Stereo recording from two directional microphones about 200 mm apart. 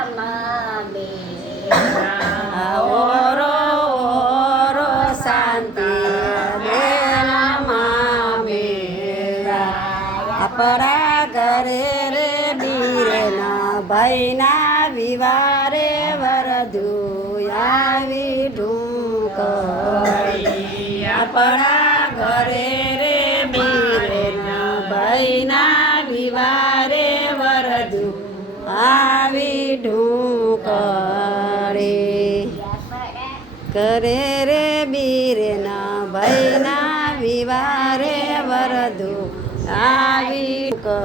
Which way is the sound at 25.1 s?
25° left (ahead or behind).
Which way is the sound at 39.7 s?
Centre (ahead or behind).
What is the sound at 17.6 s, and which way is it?
Child singing, 15° left (ahead or behind).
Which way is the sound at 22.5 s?
25° left (ahead or behind).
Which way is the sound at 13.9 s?
15° left (ahead or behind).